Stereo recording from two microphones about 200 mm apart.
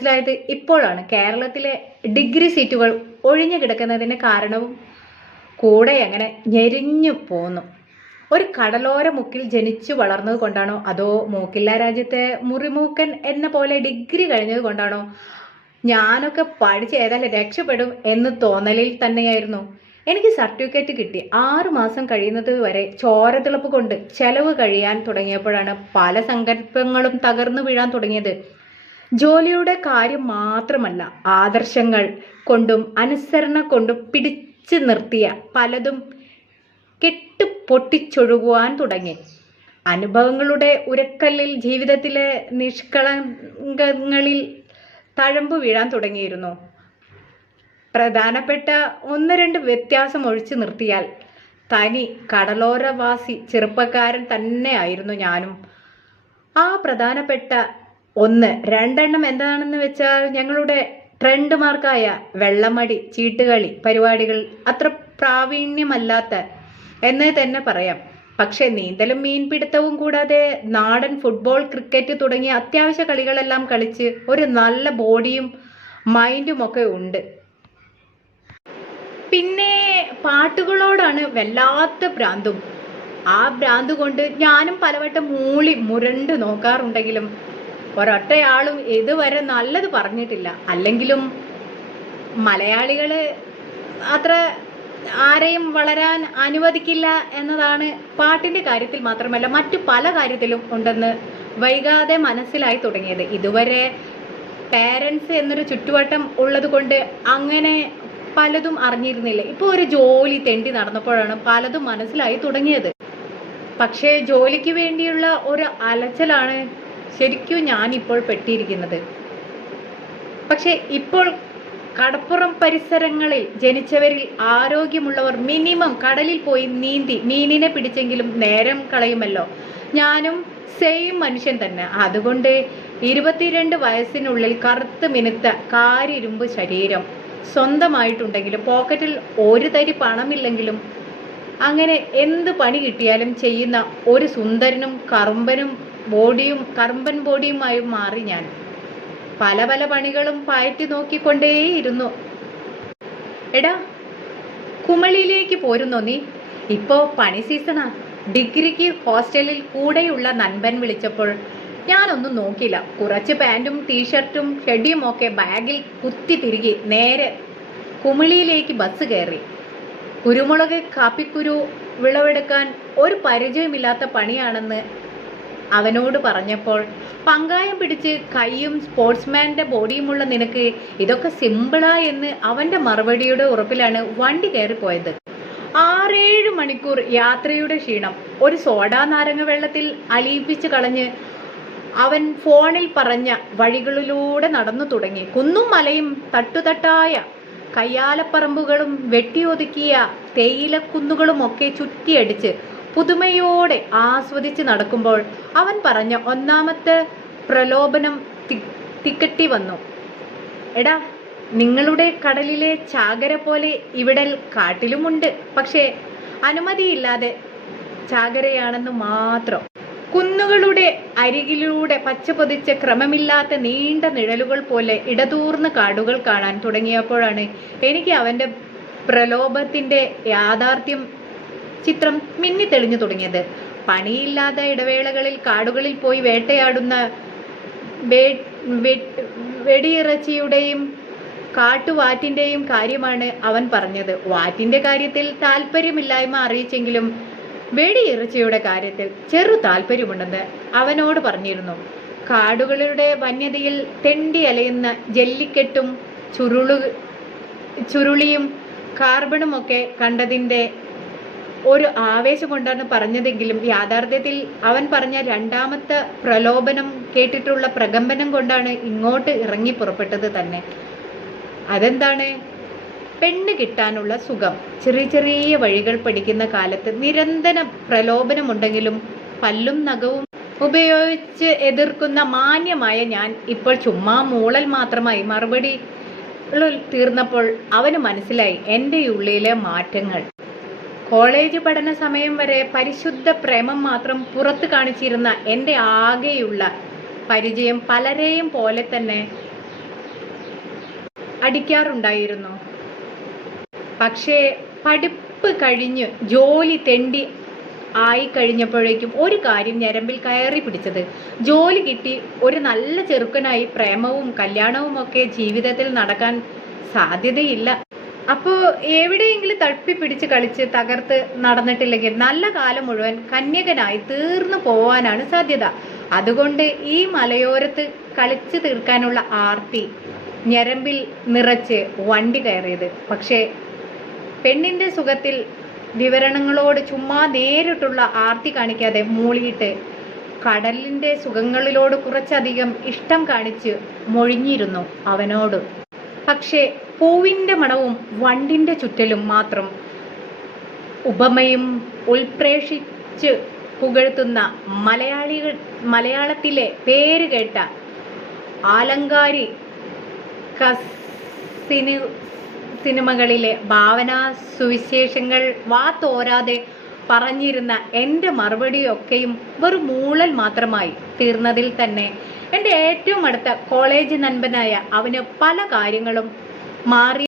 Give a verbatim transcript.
മനസ്സിലായത് ഇപ്പോഴാണ്. കേരളത്തിലെ ഡിഗ്രി സീറ്റുകൾ ഒഴിഞ്ഞു കിടക്കുന്നതിന് കാരണവും കൂടെ അങ്ങനെ ഞെരിഞ്ഞു പോന്നു. ഒരു കടലോര മുക്കിൽ ജനിച്ചു വളർന്നത് കൊണ്ടാണോ അതോ മൂക്കില്ല രാജ്യത്തെ മുറിമൂക്കൻ എന്ന പോലെ ഡിഗ്രി കഴിഞ്ഞത് കൊണ്ടാണോ ഞാനൊക്കെ പഠിച്ച് ഏതായാലും രക്ഷപ്പെടും എന്ന് തോന്നലിൽ തന്നെയായിരുന്നു. എനിക്ക് സർട്ടിഫിക്കറ്റ് കിട്ടി ആറ് മാസം കഴിയുന്നത് വരെ ചോരത്തിളപ്പ് കൊണ്ട് ചെലവ് കഴിയാൻ തുടങ്ങിയപ്പോഴാണ് പല സങ്കല്പങ്ങളും തകർന്നു വീഴാൻ തുടങ്ങിയത്. ജോലിയുടെ കാര്യം മാത്രമല്ല, ആദർശങ്ങൾ കൊണ്ടും അനുസരണ കൊണ്ടും പിടിച്ചു നിർത്തിയ പലതും കെട്ട് പൊട്ടിച്ചൊഴുകുവാൻ തുടങ്ങി. അനുഭവങ്ങളുടെ ഉരക്കല്ലിൽ ജീവിതത്തിലെ നിഷ്കളങ്കങ്ങളിൽ തഴമ്പ് വീഴാൻ തുടങ്ങിയിരുന്നു. പ്രധാനപ്പെട്ട ഒന്ന് രണ്ട് വ്യത്യാസം ഒഴിച്ചു നിർത്തിയാൽ തനി കടലോരവാസി ചെറുപ്പക്കാരൻ തന്നെ ആയിരുന്നു ഞാനും. ആ പ്രധാനപ്പെട്ട ഒന്ന് രണ്ടെണ്ണം എന്താണെന്ന് വെച്ചാൽ ഞങ്ങളുടെ ട്രെൻഡ് മാർക്കായ വെള്ളമടി, ചീട്ടുകളി പരിപാടികൾ അത്ര പ്രാവീണ്യമല്ലാത്ത എന്ന് തന്നെ പറയാം. പക്ഷെ നീന്തലും മീൻപിടുത്തവും കൂടാതെ നാടൻ ഫുട്ബോൾ, ക്രിക്കറ്റ് തുടങ്ങിയ അത്യാവശ്യ കളികളെല്ലാം കളിച്ച് ഒരു നല്ല ബോഡിയും മൈൻഡും ഒക്കെ ഉണ്ട്. പിന്നെ പാട്ടുകളോടാണ് വല്ലാത്ത ഭ്രാന്തും. ആ ഭ്രാന്ത് കൊണ്ട് ഞാനും പലവട്ടം മൂളി മുരണ്ട് നോക്കാറുണ്ടെങ്കിലും ഒരൊറ്റയാളും ഇതുവരെ നല്ലത് പറഞ്ഞിട്ടില്ല. അല്ലെങ്കിലും മലയാളികൾ അത്ര ആരെയും വളരാൻ അനുവദിക്കില്ല എന്നതാണ് പാട്ടിൻ്റെ കാര്യത്തിൽ മാത്രമല്ല മറ്റു പല കാര്യത്തിലും ഉണ്ടെന്ന് വൈകാതെ മനസ്സിലായി തുടങ്ങിയത്. ഇതുവരെ പേരൻസ് എന്നൊരു ചുറ്റുവട്ടം ഉള്ളത് കൊണ്ട് അങ്ങനെ പലതും അറിഞ്ഞിരുന്നില്ല. ഇപ്പോൾ ഒരു ജോലി തെണ്ടി നടന്നപ്പോഴാണ് പലതും മനസ്സിലായി തുടങ്ങിയത്. പക്ഷേ ജോലിക്ക് വേണ്ടിയുള്ള ഒരു അലച്ചിലാണ് ശരിക്കും ഞാനിപ്പോൾ പെട്ടിരിക്കുന്നത്. പക്ഷെ ഇപ്പോൾ കടപ്പുറം പരിസരങ്ങളിൽ ജനിച്ചവരിൽ ആരോഗ്യമുള്ളവർ മിനിമം കടലിൽ പോയി നീന്തി മീനിനെ പിടിച്ചെങ്കിലും നേരം കളയുമല്ലോ. ഞാനും സെയിം മനുഷ്യൻ തന്നെ. അതുകൊണ്ട് ഇരുപത്തിരണ്ട് വയസ്സിനുള്ളിൽ കറുത്ത് മിനുത്ത കാരിരുമ്പ് ശരീരം സ്വന്തമായിട്ടുണ്ടെങ്കിലും പോക്കറ്റിൽ ഒരു തരി പണമില്ലെങ്കിലും അങ്ങനെ എന്ത് പണി കിട്ടിയാലും ചെയ്യുന്ന ഒരു സുന്ദരനും കറുമ്പനും ബോഡിയും കറുമ്പൻ ബോഡിയുമായി മാറി ഞാൻ. പല പല പണികളും പയറ്റി നോക്കിക്കൊണ്ടേയിരുന്നു. എടാ, കുമളിയിലേക്ക് പോരുന്നോ നീ? ഇപ്പോ പണി സീസണാ. ഡിഗ്രിക്ക് ഹോസ്റ്റലിൽ കൂടെയുള്ള നൻപൻ വിളിച്ചപ്പോൾ ഞാനൊന്നും നോക്കിയില്ല. കുറച്ച് പാൻറ്റും ടീഷർട്ടും ഷെഡിയും ഒക്കെ ബാഗിൽ കുത്തി തിരികെ നേരെ കുമിളിയിലേക്ക് ബസ് കയറി. കുരുമുളക് കാപ്പിക്കുരു വിളവെടുക്കാൻ ഒരു പരിചയമില്ലാത്ത പണിയാണെന്ന് അവനോട് പറഞ്ഞപ്പോൾ പങ്കായം പിടിച്ച് കൈയും സ്പോർട്സ്മാൻ്റെ ബോഡിയുമുള്ള നിനക്ക് ഇതൊക്കെ സിമ്പിളാ എന്ന് അവൻ്റെ മറുപടിയുടെ ഉറപ്പിലാണ് വണ്ടി കയറിപ്പോയത്. ആറേഴ് മണിക്കൂർ യാത്രയുടെ ക്ഷീണം ഒരു സോഡാ നാരങ്ങ വെള്ളത്തിൽ അലിയിപ്പിച്ച് കളഞ്ഞ് അവൻ ഫോണിൽ പറഞ്ഞ വഴികളിലൂടെ നടന്നു തുടങ്ങി. കുന്നും മലയും തട്ടുതട്ടായ കയ്യാലപ്പറമ്പുകളും വെട്ടിയൊതുക്കിയ തേയിലക്കുന്നുകളുമൊക്കെ ചുറ്റിയടിച്ച് പുതുമയോടെ ആസ്വദിച്ച് നടക്കുമ്പോൾ അവൻ പറഞ്ഞ ഒന്നാമത്തെ പ്രലോഭനം തിക്കട്ടി വന്നു. എടാ, നിങ്ങളുടെ കടലിലെ ചാകര പോലെ ഇവിടെ കാട്ടിലുമുണ്ട്, പക്ഷേ അനുമതിയില്ലാതെ ചാകരയാണെന്ന് മാത്രം. കുന്നുകളുടെ അരികിലൂടെ പച്ചപൊതിച്ച ക്രമമില്ലാത്ത നീണ്ട നിഴലുകൾ പോലെ ഇടതൂർന്ന കാടുകൾ കാണാൻ തുടങ്ങിയപ്പോഴാണ് എനിക്ക് അവന്റെ പ്രലോഭത്തിന്റെ യാഥാർത്ഥ്യം ചിത്രം മിന്നി തെളിഞ്ഞു തുടങ്ങിയത്. പണിയില്ലാത്ത ഇടവേളകളിൽ കാടുകളിൽ പോയി വേട്ടയാടുന്ന വെടിയിറച്ചിയുടെയും കാട്ടുവാറ്റിന്റെയും കാര്യമാണ് അവൻ പറഞ്ഞത്. വാറ്റിന്റെ കാര്യത്തിൽ താല്പര്യമില്ലായ്മ അറിയിച്ചെങ്കിലും വെടിയിറച്ചിയുടെ കാര്യത്തിൽ ചെറു താല്പര്യമുണ്ടെന്ന് അവനോട് പറഞ്ഞിരുന്നു. കാടുകളുടെ വന്യതയിൽ തെണ്ടി അലയുന്ന ജല്ലിക്കെട്ടും ചുരുളു ചുരുളിയും കാർബണും ഒക്കെ കണ്ടതിൻ്റെ ഒരു ആവേശം കൊണ്ടാണ് പറഞ്ഞതെങ്കിലും യാഥാർത്ഥ്യത്തിൽ അവൻ പറഞ്ഞ രണ്ടാമത്തെ പ്രലോഭനം കേട്ടിട്ടുള്ള പ്രകമ്പനം കൊണ്ടാണ് ഇങ്ങോട്ട് ഇറങ്ങി പുറപ്പെട്ടത് തന്നെ. അതെന്താണ്? പെണ്ണ് കിട്ടാനുള്ള സുഖം. ചെറിയ ചെറിയ വഴികൾ പഠിക്കുന്ന കാലത്ത് നിരന്തരം പ്രലോഭനമുണ്ടെങ്കിലും പല്ലും നഖവും ഉപയോഗിച്ച് എതിർക്കുന്ന മാന്യമായ ഞാൻ ഇപ്പോൾ ചുമ്മാ മൂളൽ മാത്രമായി മറുപടി തീർന്നപ്പോൾ അവന് മനസ്സിലായി എൻ്റെ ഉള്ളിലെ മാറ്റങ്ങൾ. കോളേജ് പഠന സമയം വരെ പരിശുദ്ധ പ്രേമം മാത്രം പുറത്ത് കാണിച്ചിരുന്ന എൻ്റെ ആകെയുള്ള പരിചയം പലരെയും പോലെ തന്നെ അടിക്കാറുണ്ടായിരുന്നു. പക്ഷേ പഠിപ്പ് കഴിഞ്ഞ് ജോലി തെണ്ടി ആയി കഴിഞ്ഞപ്പോഴേക്കും ഒരു കാര്യം ഞരമ്പിൽ കയറി പിടിച്ചത്. ജോലി കിട്ടി ഒരു നല്ല ചെറുക്കനായി പ്രേമവും കല്യാണവും ഒക്കെ ജീവിതത്തിൽ നടക്കാൻ സാധ്യതയില്ല. അപ്പോൾ എവിടെയെങ്കിലും തപ്പി പിടിച്ച് കളിച്ച് തകർത്ത് നടന്നിട്ടില്ലെങ്കിൽ നല്ല കാലം മുഴുവൻ കന്യകനായി തീർന്നു പോവാനാണ് സാധ്യത. അതുകൊണ്ട് ഈ മലയോരത്ത് കളിച്ചു തീർക്കാനുള്ള ആർത്തി ഞരമ്പിൽ നിറച്ച് വണ്ടി കയറിയത്. പക്ഷേ പെണ്ണിന്റെ സുഖത്തിൽ വിവരണങ്ങളോട് ചുമ്മാ നേരിട്ടുള്ള ആർത്തി കാണിക്കാതെ മൂളിയിട്ട് കടലിന്റെ സുഖങ്ങളിലോട് കുറച്ചധികം ഇഷ്ടം കാണിച്ച് മൊഴിഞ്ഞിരുന്നു അവനോട്. പക്ഷേ പൂവിന്റെ മണവും വണ്ടിന്റെ ചുറ്റലും മാത്രം ഉപമയും ഉൽപ്രേഷിച്ച് പുകഴ്ത്തുന്ന മലയാളികൾ മലയാളത്തിലെ പേര് കേട്ട ആലങ്കാരി കസിന് സിനിമകളിലെ ഭാവന സുവിശേഷങ്ങൾ വാ തോരാതെ പറഞ്ഞിരുന്ന എൻ്റെ മറുപടിയൊക്കെയും വെറും മൂളൽ മാത്രമായി തീർന്നതിൽ തന്നെ എൻ്റെ ഏറ്റവും അടുത്ത കോളേജ് നൻപനായ അവന് പല കാര്യങ്ങളും മാറി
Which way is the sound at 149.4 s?
15° left (ahead or behind).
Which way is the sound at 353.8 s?
15° left (ahead or behind).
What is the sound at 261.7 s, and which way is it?
A woman's voice, 15° left (ahead or behind).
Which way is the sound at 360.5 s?
15° left (ahead or behind).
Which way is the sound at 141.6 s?
15° left (ahead or behind).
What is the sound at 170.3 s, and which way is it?
A woman's voice, 15° left (ahead or behind).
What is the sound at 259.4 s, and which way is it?
A woman's voice, 15° left (ahead or behind).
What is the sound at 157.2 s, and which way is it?
A woman's voice, 15° left (ahead or behind).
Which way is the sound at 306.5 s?
15° left (ahead or behind).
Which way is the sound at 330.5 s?
15° left (ahead or behind).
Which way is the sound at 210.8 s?
15° left (ahead or behind).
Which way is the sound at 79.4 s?
10° left (ahead or behind).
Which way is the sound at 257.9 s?
15° left (ahead or behind).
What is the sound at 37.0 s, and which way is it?
A woman's voice, 15° left (ahead or behind).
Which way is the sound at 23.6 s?
15° left (ahead or behind).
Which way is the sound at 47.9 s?
15° left (ahead or behind).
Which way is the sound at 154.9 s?
15° left (ahead or behind).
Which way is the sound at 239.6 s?
15° left (ahead or behind).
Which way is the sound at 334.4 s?
10° left (ahead or behind).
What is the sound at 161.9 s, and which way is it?
A woman's voice, 15° left (ahead or behind).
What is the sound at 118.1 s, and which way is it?
A woman's voice, 10° left (ahead or behind).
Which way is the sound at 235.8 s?
15° left (ahead or behind).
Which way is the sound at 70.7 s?
15° left (ahead or behind).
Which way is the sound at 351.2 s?
10° left (ahead or behind).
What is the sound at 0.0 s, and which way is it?
A woman's voice, 15° left (ahead or behind).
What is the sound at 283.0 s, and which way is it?
A woman's voice, 10° left (ahead or behind).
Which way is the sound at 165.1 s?
15° left (ahead or behind).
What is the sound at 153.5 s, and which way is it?
A woman's voice, 10° left (ahead or behind).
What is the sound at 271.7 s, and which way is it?
A woman's voice, 15° left (ahead or behind).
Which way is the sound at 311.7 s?
15° left (ahead or behind).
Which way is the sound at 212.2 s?
15° left (ahead or behind).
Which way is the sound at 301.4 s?
15° left (ahead or behind).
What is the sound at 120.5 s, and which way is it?
A woman's voice, 15° left (ahead or behind).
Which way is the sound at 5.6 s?
15° left (ahead or behind).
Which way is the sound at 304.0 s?
15° left (ahead or behind).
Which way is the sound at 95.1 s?
15° left (ahead or behind).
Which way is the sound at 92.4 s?
15° left (ahead or behind).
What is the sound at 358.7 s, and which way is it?
A woman's voice, 15° left (ahead or behind).